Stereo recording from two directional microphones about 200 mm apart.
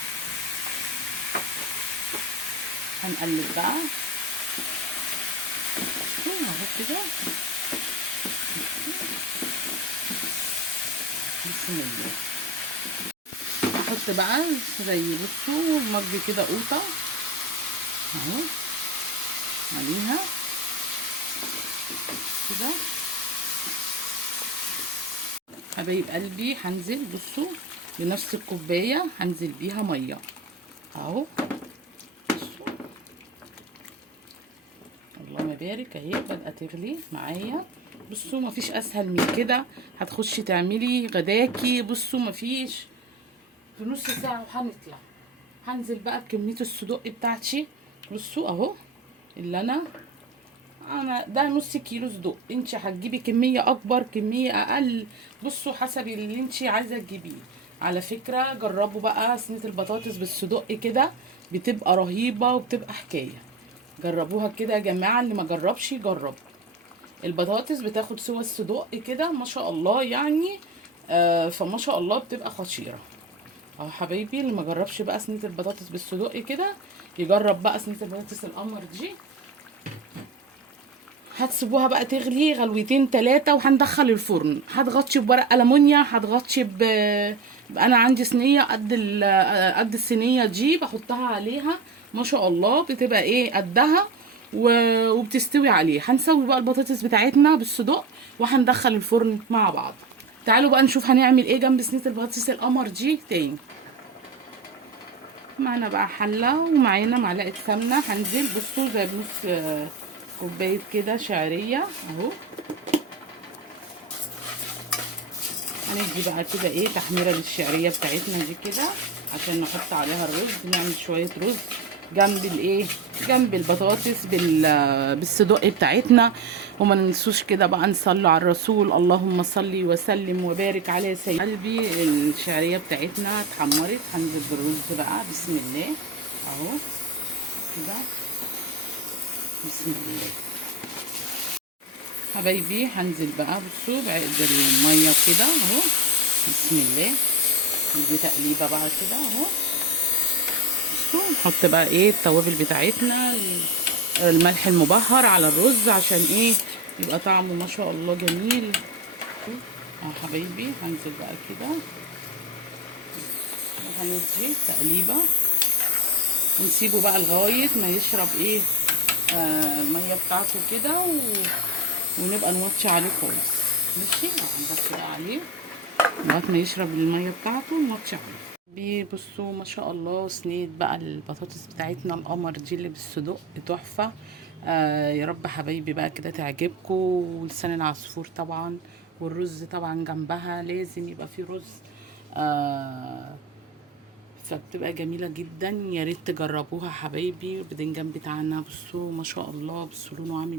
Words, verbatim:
هنقلب بقى. اهو كده بسم الله. احط بقى زي بصوا مج كده قوطه اهو عليها كده حبايب قلبي. هنزل بصوا بنفس الكوبايه هنزل بيها ميه اهو. بصوا اللهم بارك اهي بدأت تغلي معايا. بصوا مفيش اسهل من كده. هتخشي تعملي غداكي بصوا مفيش في نص ساعه وهنطلع. هنزل بقى بكميه الصدق بتاعتي بصوا اهو اللي انا انا ده نص كيلو صدق. انت هتجيبي كميه اكبر كميه اقل بصوا حسب اللي انت عايزه تجيبيه. على فكره جربوا بقى صينيه البطاطس بالصدق كده بتبقى رهيبه وبتبقى حكايه. جربوها كده يا جماعه، اللي ما جربش يجرب. البطاطس بتاخد سوى الصدق كده ما شاء الله يعني آه فما شاء الله بتبقى خطيره اهو حبايبي. اللي ما جربش بقى صينيه البطاطس بالصدق كده يجرب بقى صينيه البطاطس القمر دي. هتسيبوها بقى تغلي غلوتين ثلاثه وهندخل الفرن. هتغطي بورق المونيا، هتغطي ب انا عندي صينيه قد قد الصينيه دي بحطها عليها ما شاء الله بتبقى ايه قدها وبتستوي عليه. هنسوي بقى البطاطس بتاعتنا بالصدق وهندخل الفرن مع بعض. تعالوا بقى نشوف هنعمل ايه جنب صينيه البطاطس القمر دي تاني. معانا بقى حله ومعانا معلقه سمنه. هنزل بصوا زي بنص كوبايه كده شعريه اهو. هندي بقى كده ايه تحميره للشعريه بتاعتنا دي كده عشان نحط عليها الرز. نعمل شويه رز جنب الايه جنب البطاطس بالصدق بتاعتنا. وما ننسوش كده بقى نصلوا على الرسول. اللهم صل وسلم وبارك على سيدنا قلبي. الشعريه بتاعتنا اتحمرت. هنزل بالرز بقى بسم الله اهو كده بسم الله حبايبي. هنزل بقى بصوا بعقد الميه كده اهو بسم الله. ندي تقليبه بقى كده اهو. نحط بقى ايه التوابل بتاعتنا، الملح المبهر على الرز عشان ايه يبقى طعمه ما شاء الله جميل اهو حبايبي. هنزل بقى كده وهندي تقليبه ونسيبه بقى لغايه ما يشرب ايه آه الميه بتاعته كده و... ونبقى نوطي عليه خالص ماشي. هنبص بقى عليه لغايه ما يشرب الميه بتاعته ونوطي عليه. بصوا ما شاء الله صينيه بقى البطاطس بتاعتنا القمر دي اللي بالصدق تحفه. آه يا رب حبايبي بقى كده تعجبكم. ولسان العصفور طبعا والرز طبعا جنبها لازم يبقى فيه رز آه فبتبقى جميله جدا. يا ريت تجربوها حبايبي. الباذنجان بتاعنا بصوا ما شاء الله بصوا لونه عامل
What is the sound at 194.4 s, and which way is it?
Speech, 40° right (ahead or behind).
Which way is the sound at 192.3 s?
40° right (ahead or behind).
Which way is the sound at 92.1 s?
50° right (ahead or behind).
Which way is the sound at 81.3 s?
45° right (ahead or behind).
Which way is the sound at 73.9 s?
40° right (ahead or behind).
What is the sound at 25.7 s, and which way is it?
Speech, 55° right (ahead or behind).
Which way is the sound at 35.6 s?
40° right (ahead or behind).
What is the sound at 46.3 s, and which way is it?
A woman's voice, 50° right (ahead or behind).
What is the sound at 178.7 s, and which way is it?
A woman's voice, 45° right (ahead or behind).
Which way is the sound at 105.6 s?
50° right (ahead or behind).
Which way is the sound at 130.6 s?
40° right (ahead or behind).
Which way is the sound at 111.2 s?
40° right (ahead or behind).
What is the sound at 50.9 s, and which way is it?
A woman's voice, 45° right (ahead or behind).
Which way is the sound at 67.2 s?
45° right (ahead or behind).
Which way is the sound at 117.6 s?
45° right (ahead or behind).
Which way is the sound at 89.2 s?
55° right (ahead or behind).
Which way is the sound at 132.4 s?
55° right (ahead or behind).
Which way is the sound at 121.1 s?
45° right (ahead or behind).